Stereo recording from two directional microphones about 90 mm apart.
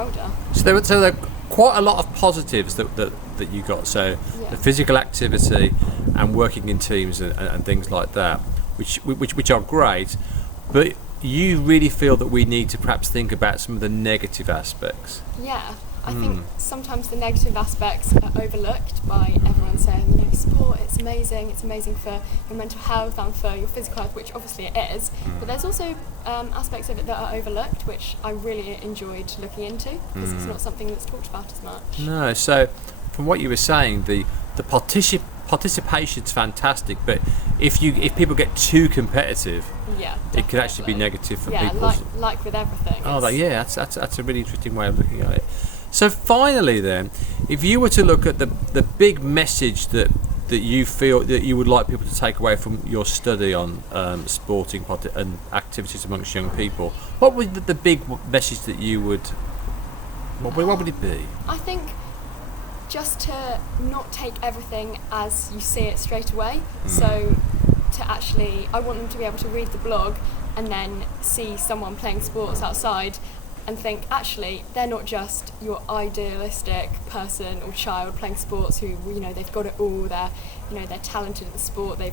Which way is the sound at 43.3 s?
30° right (ahead or behind).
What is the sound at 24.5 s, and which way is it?
A woman's voice, 25° left (ahead or behind).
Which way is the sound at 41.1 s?
30° right (ahead or behind).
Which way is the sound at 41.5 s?
25° left (ahead or behind).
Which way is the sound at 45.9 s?
30° right (ahead or behind).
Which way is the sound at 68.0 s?
25° left (ahead or behind).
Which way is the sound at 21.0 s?
25° left (ahead or behind).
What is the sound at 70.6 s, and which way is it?
A woman's voice, 25° left (ahead or behind).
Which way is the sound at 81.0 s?
25° left (ahead or behind).